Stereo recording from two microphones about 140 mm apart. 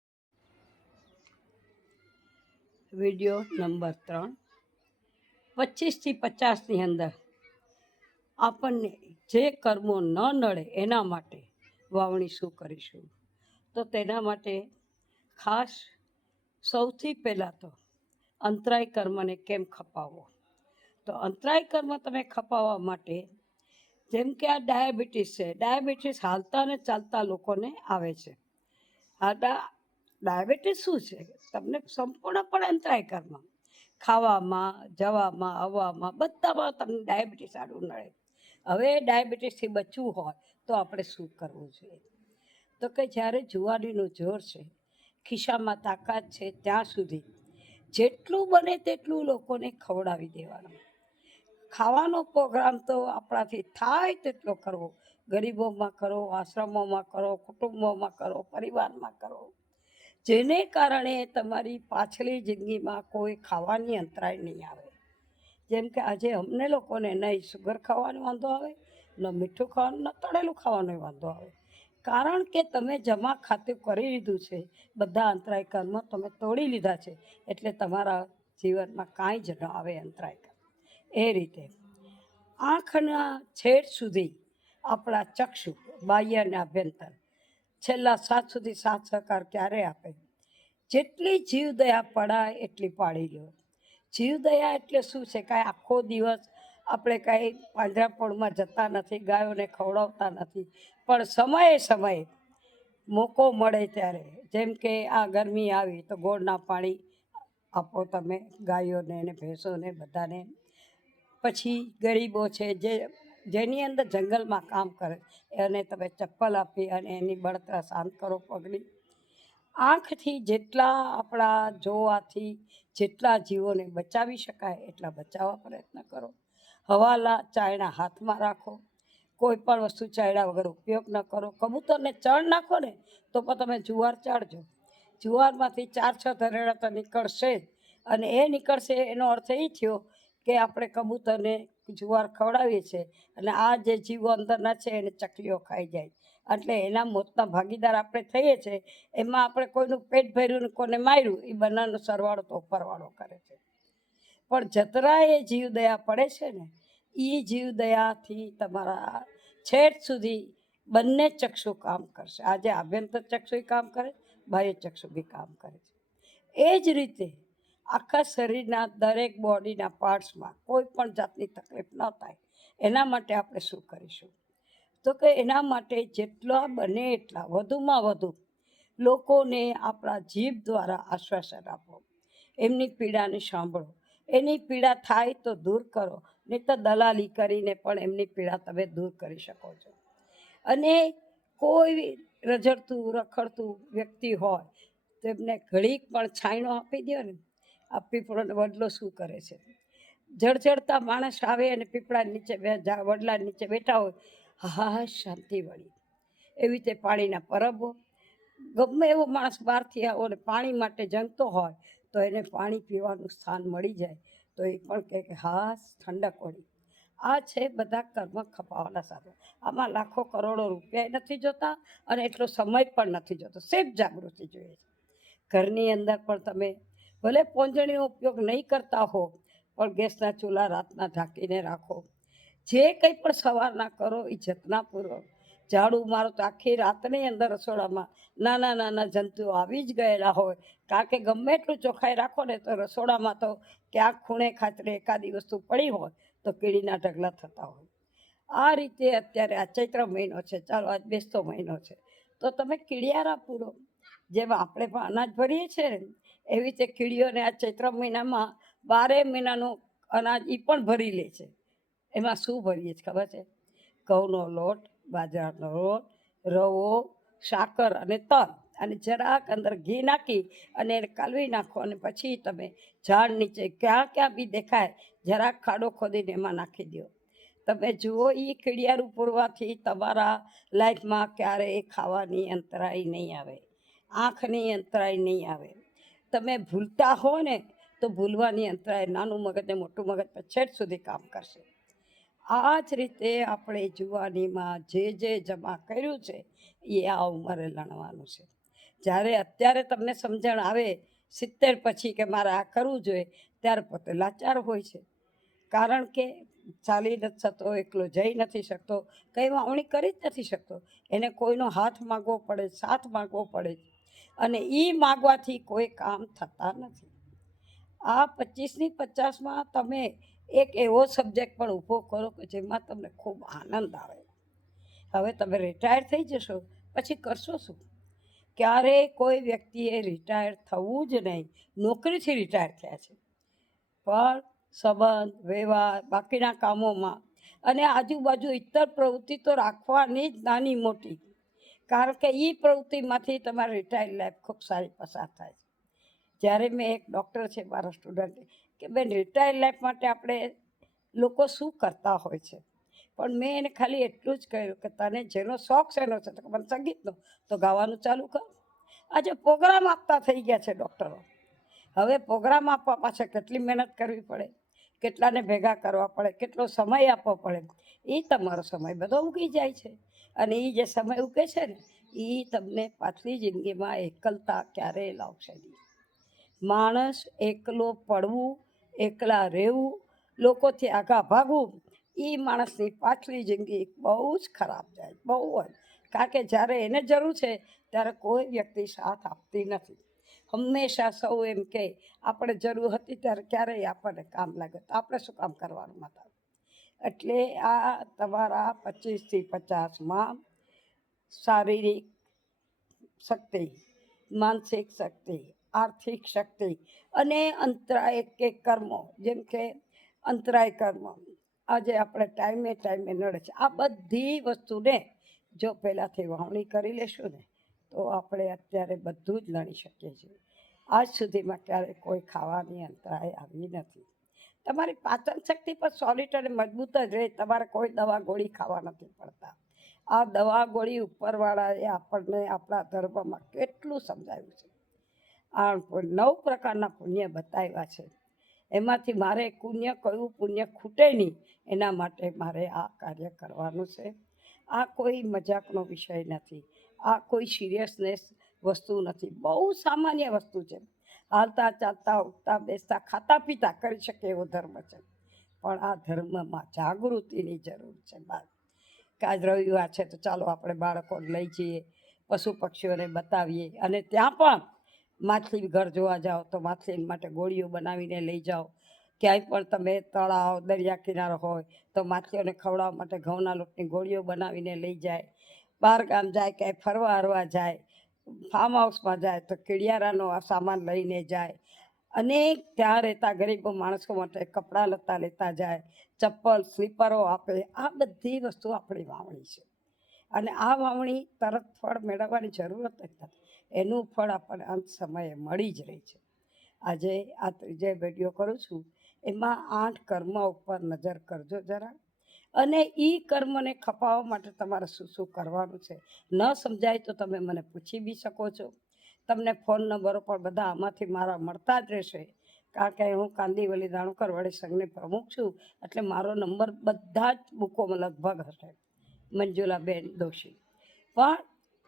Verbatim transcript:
Video number ત્રણ. પચીસથી પચાસની અંદર આપણને જે કર્મો ન નડે એના માટે વાવણી શું કરીશું? તો તેના માટે ખાસ સૌથી પહેલાં તો અંતરાય કર્મને કેમ ખપાવવો? તો અંતરાય કર્મ તમે ખપાવવા માટે, જેમ કે આ ડાયાબિટીસ છે, ડાયાબિટીસ હાલતા અને ચાલતા લોકોને આવે છે. આ ડાયાબિટીસ શું છે? તમને સંપૂર્ણપણે અંતરાય કર્મ, ખાવામાં, જવામાં, આવવામાં, બધામાં તમને ડાયાબિટીસ આડું નડે. હવે ડાયાબિટીસથી બચવું હોય તો આપણે શું કરવું જોઈએ? તો કે જ્યારે જુવાનીનું જોર છે, ખિસ્સામાં તાકાત છે, ત્યાં સુધી જેટલું બને તેટલું લોકોને ખવડાવી દેવાનું. ખાવાનો પ્રોગ્રામ તો આપણાથી થાય તેટલો કરવો. ગરીબોમાં કરો, આશ્રમોમાં કરો, કુટુંબોમાં કરો, પરિવારમાં કરો, જેને કારણે તમારી પાછલી જિંદગીમાં કોઈ ખાવાની અંતરાય નહીં આવે. જેમ કે આજે અમને લોકોને નહીં સુગર ખાવાનો વાંધો આવે, ન મીઠું ખાવાનું, ન તળેલું ખાવાનો વાંધો આવે, કારણ કે તમે જમા ખાતું કરી લીધું છે. બધા અંતરાય કર્મ તમે તોડી લીધા છે, એટલે તમારા જીવનમાં કાંઈ જ ન આવે અંતરાય કર્મ. એ રીતે આંખના છેડ સુધી આપણા ચક્ષુ, બાહ્ય અને આભ્યંતર, છેલ્લા સાત સુધી સાથ સહકાર ક્યારે આપે? જેટલી જીવદયા પડાય એટલી પાડી લો. જીવદયા એટલે શું છે? કાંઈ આખો દિવસ આપણે કાંઈ પાંજરાપોળમાં જતા નથી, ગાયોને ખવડાવતા નથી, પણ સમયે સમયે મોકો મળે ત્યારે, જેમ કે આ ગરમી આવી તો ગોળના પાણી આપો તમે ગાયોને અને ભેંસોને બધાને. પછી ગરીબો છે જે જેની અંદર જંગલમાં કામ કરે એને તમે ચપ્પલ આપી અને એની બળતરા શાંત કરો પગની. આંખથી જેટલા આપણા જોવાથી જેટલા જીવોને બચાવી શકાય એટલા બચાવવા પ્રયત્ન કરો. હવાલા ચાયણા હાથમાં રાખો. કોઈ પણ વસ્તુ ચાયડા વગર ઉપયોગ ન કરો. કબૂતરને ચણ નાખો ને તો પણ તમે જુવાર ચાળજો. જુવારમાંથી ચાર છ ધરેડા તો નીકળશે જ, અને એ નીકળશે એનો અર્થ એ થયો કે આપણે કબૂતરને જુવાર ખવડાવીએ છીએ અને આ જે જીવો અંદરના છે એને ચકલીઓ ખાઈ જાય, એટલે એના મોતના ભાગીદાર આપણે થઈએ છીએ. એમાં આપણે કોઈનું પેટ ભર્યું ને કોને માર્યું એ બંનેનો સરવાળો તો ઉપરવાળો કરે છે. પણ જતરા એ જીવદયા પડે છે ને, એ જીવદયાથી તમારા છેડ સુધી બંને ચક્ષુ કામ કરશે. આજે આભ્યંતર ચક્ષુ કામ કરે, બાહ્ય ચક્ષુ બી કામ કરે છે. એ જ રીતે આખા શરીરના દરેક બોડીના પાર્ટ્સમાં કોઈ પણ જાતની તકલીફ ન થાય એના માટે આપણે શું કરીશું? તો કે એના માટે જેટલા બને એટલા વધુમાં વધુ લોકોને આપણા જીભ દ્વારા આશ્વાસન આપો. એમની પીડાને સાંભળો. એની પીડા થાય તો દૂર કરો, નહીં તો દલાલી કરીને પણ એમની પીડા તમે દૂર કરી શકો છો. અને કોઈ રઝળતું રખડતું વ્યક્તિ હોય તો એમને ઘડીક પણ છાંયણો આપી દો ને. આ પીપળોનો વડલો શું કરે છે? જળજળતા માણસ આવે અને પીપળા નીચે વડલા નીચે બેઠા હોય, હા શાંતિ વળી. એવી રીતે પાણીના પરબો, ગમે એવો માણસ બહારથી આવો ને પાણી માટે જંગતો હોય તો એને પાણી પીવાનું સ્થાન મળી જાય તો એ પણ કહે કે હા ઠંડક વળી. આ છે બધા કર્મ ખપાવાના સાધન. આમાં લાખો કરોડો રૂપિયા નથી જોતા અને એટલો સમય પણ નથી જોતો. સેફ જાગૃતિ જોઈએ છે. ઘરની અંદર પણ તમે ભલે પોંજણીનો ઉપયોગ નહીં કરતા હો, પણ ગેસના ચૂલા રાતના ઢાંકીને રાખો. જે કંઈ પણ સવારના કરો એ જતનાપૂર્વક. ઝાડુ મારો તો આખી રાતની અંદર રસોડામાં નાના નાના જંતુઓ આવી જ ગયેલા હોય, કારણ કે ગમે એટલું ચોખ્ખાઈ રાખો ને તો રસોડામાં તો ક્યાંક ખૂણે ખાતરે એકાદી વસ્તુ પડી હોય તો કીડીના ઢગલા થતા હોય. આ રીતે અત્યારે આ ચૈત્ર મહિનો છે, ચાલો આજ બેસતો મહિનો છે, તો તમે કીડિયારા પૂરો. જેમ આપણે પણ અનાજ ભરીએ છીએ ને એવી રીતે કીડીઓને આ ચૈત્ર મહિનામાં બારે મહિનાનું અનાજ એ પણ ભરી લે છે. એમાં શું ભરીએ છીએ ખબર છે? ઘઉંનો લોટ, બાજરાનો લોટ, રવો, સાકર અને તલ અને જરાક અંદર ઘી નાખી અને એને કાલવી નાખો અને પછી તમે ઝાડ નીચે ક્યાં ક્યાં બી દેખાય જરાક ખાડો ખોદીને એમાં નાખી દો. તમે જુઓ એ કીડિયારું પૂરવાથી તમારા લાઈફમાં ક્યારેય ખાવાની અંતરાય નહીં આવે, આંખની અંતરાય નહીં આવે. તમે ભૂલતા હો ને તો ભૂલવાની અંતરાય નાનું મગજ ને મોટું મગજ પછેટ સુધી કામ કરશે. આ જ રીતે આપણે જુવાનીમાં જે જે જમા કર્યું છે એ આ ઉંમરે લણવાનું છે. જ્યારે અત્યારે તમને સમજણ આવે સિત્તેર પછી કે મારે આ કરવું જોઈએ ત્યારે પોતે લાચાર હોય છે, કારણ કે ચાલી નથી શકતો, એકલો જઈ નથી શકતો, કંઈ વાવણી કરી જ નથી શકતો. એને કોઈનો હાથ માગવો પડે, સાથ માગવો પડે અને એ માગવાથી કોઈ કામ થતા નથી. આ પચીસની પચાસમાં તમે એક એવો સબ્જેક્ટ પણ ઊભો કરો કે જેમાં તમને ખૂબ આનંદ આવે. હવે તમે રિટાયર થઈ જશો પછી કરશો શું? ક્યારેય કોઈ વ્યક્તિએ રિટાયર થવું જ નહીં. નોકરીથી રિટાયર થયા છે પણ સંબંધ, વ્યવહાર, બાકીના કામોમાં અને આજુબાજુ ઇતર પ્રવૃત્તિ તો રાખવાની જ નાની મોટી, કારણ કે એ પ્રવૃત્તિમાંથી તમારી રિટાયર લાઈફ ખૂબ સારી પસાર થાય છે. જ્યારે મેં એક ડૉક્ટર છે મારા સ્ટુડન્ટ કે બેન રિટાયર લાઈફ માટે આપણે લોકો શું કરતા હોય છે, પણ મેં એને ખાલી એટલું જ કહ્યું કે તને જેનો શોખ શેનો છે તો મને સંગીતનો, તો ગાવાનું ચાલુ કર. આજે પ્રોગ્રામ આપતા થઈ ગયા છે ડૉક્ટરો. હવે પ્રોગ્રામ આપવા પાછળ કેટલી મહેનત કરવી પડે, કેટલાને ભેગા કરવા પડે, કેટલો સમય આપવો પડે. એ તમારો સમય બધો ઉગી જાય છે અને એ જે સમય ઉગે છે ને એ તમને પાછલી જિંદગીમાં એકલતા ક્યારેય લાવશે નહીં. માણસ એકલો પડવું, એકલા રહેવું, લોકોથી આગા ભાગવું, એ માણસની પાછલી જિંદગી બહુ જ ખરાબ જાય, બહુ જ. કારણ કે જ્યારે એને જરૂર છે ત્યારે કોઈ વ્યક્તિ સાથ આપતી નથી. હંમેશા સૌ એમ કે આપણે જરૂર હતી ત્યારે ક્યારેય આપણને કામ લાગે તો આપણે શું કામ કરવાનું હતા. એટલે આ તમારા પચીસથી પચાસમાં શારીરિક શક્તિ, માનસિક શક્તિ, આર્થિક શક્તિ અને અંતરાય કે કર્મો, જેમ કે અંતરાય કર્મ આજે આપણે ટાઈમે ટાઈમે નડે છે, આ બધી વસ્તુને જો પહેલાંથી વાવણી કરી લેશું ને તો આપણે અત્યારે બધું જ લણી શકીએ છીએ. આજ સુધીમાં ક્યારેય કોઈ ખાવાની અંતરાય આવી નથી. તમારી પાચન શક્તિ પણ સોલિડ અને મજબૂત જ રહે, તમારે કોઈ દવા ગોળી ખાવા નથી પડતા. આ દવા ગોળી ઉપરવાળાએ આપણને આપણા ધર્મમાં કેટલું સમજાવ્યું છે. આ નવ પ્રકારના પુણ્ય બતાવ્યા છે, એમાંથી મારે પુણ્ય કયું પુણ્ય ખૂટે નહીં એના માટે મારે આ કાર્ય કરવાનું છે. આ કોઈ મજાકનો વિષય નથી, આ કોઈ સિરિયસનેસ વસ્તુ નથી, બહુ સામાન્ય વસ્તુ છે. હાલતા ચાલતા ઉઠતા બેસતા ખાતા પીતા કરી શકે એવો ધર્મ છે, પણ આ ધર્મમાં જાગૃતિની જરૂર છે. બાળ કે આજ રવિવાર છે તો ચાલો આપણે બાળકોને લઈ જઈએ, પશુ પક્ષીઓને બતાવીએ, અને ત્યાં પણ માછલી ઘર જોવા જાઓ તો માછલી માટે ગોળીઓ બનાવીને લઈ જાઓ. ક્યાંય પણ તમે તળાવ, દરિયા કિનારો હોય તો માછલીઓને ખવડાવવા માટે ઘઉંના લોટની ગોળીઓ બનાવીને લઈ જાય. બહાર ગામ જાય, ક્યાંય ફરવા હરવા જાય, ફાર્મ હાઉસમાં જાય તો કીડિયારાનો આ સામાન લઈને જાય. અનેક ત્યાં રહેતા ગરીબો માણસો માટે કપડાં લત્તા લેતા જાય, ચપ્પલ, સ્લીપરો આપે. આ બધી વસ્તુ આપણી વાવણી છે અને આ વાવણી તરત ફળ મેળવવાની જરૂરત જ નથી. એનું ફળ આપણને અંત સમયે મળી જ રહી છે. આજે આ જે વિડીયો કરું છું એમાં આઠ કર્મ ઉપર નજર કરજો જરા, અને એ કર્મને ખપાવવા માટે તમારે શું શું કરવાનું છે ન સમજાય તો તમે મને પૂછી બી શકો છો. તમને ફોન નંબરો પણ બધા આમાંથી મારા મળતા જ રહેશે, કારણ કે હું કાંદીવલી દાણુકર વડી સંઘની પ્રમુખ છું, એટલે મારો નંબર બધા જ બુકોમાં લગભગ હશે, મંજુલાબેન દોશી. પણ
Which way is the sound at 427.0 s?
15° right (ahead or behind).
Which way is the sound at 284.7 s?
5° right (ahead or behind).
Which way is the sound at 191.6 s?
5° right (ahead or behind).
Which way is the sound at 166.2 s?
5° right (ahead or behind).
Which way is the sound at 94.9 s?
5° right (ahead or behind).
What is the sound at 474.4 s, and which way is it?
A woman's voice, 5° right (ahead or behind).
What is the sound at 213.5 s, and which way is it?
Speech, 20° right (ahead or behind).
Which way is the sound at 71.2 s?
10° right (ahead or behind).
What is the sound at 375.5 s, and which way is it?
Speech, 20° right (ahead or behind).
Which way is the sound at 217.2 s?
10° right (ahead or behind).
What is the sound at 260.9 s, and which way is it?
Speech, 5° right (ahead or behind).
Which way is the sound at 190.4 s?
5° right (ahead or behind).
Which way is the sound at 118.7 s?
Centre (ahead or behind).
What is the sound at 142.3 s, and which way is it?
Speech, 5° right (ahead or behind).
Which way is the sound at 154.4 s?
5° right (ahead or behind).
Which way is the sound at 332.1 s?
Centre (ahead or behind).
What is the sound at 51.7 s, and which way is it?
A woman's voice, centre (ahead or behind).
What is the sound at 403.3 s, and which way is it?
A woman's voice, 15° right (ahead or behind).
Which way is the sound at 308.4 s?
5° right (ahead or behind).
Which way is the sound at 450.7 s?
15° right (ahead or behind).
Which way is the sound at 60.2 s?
5° right (ahead or behind).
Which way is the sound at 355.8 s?
5° right (ahead or behind).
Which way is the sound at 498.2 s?
10° right (ahead or behind).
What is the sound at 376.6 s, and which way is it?
A man's voice, 10° right (ahead or behind).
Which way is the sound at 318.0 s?
Centre (ahead or behind).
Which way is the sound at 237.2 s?
10° right (ahead or behind).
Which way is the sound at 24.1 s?
5° left (ahead or behind).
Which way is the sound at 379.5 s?
10° right (ahead or behind).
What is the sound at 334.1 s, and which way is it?
Speech, 5° right (ahead or behind).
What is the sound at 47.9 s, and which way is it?
A woman's voice, centre (ahead or behind).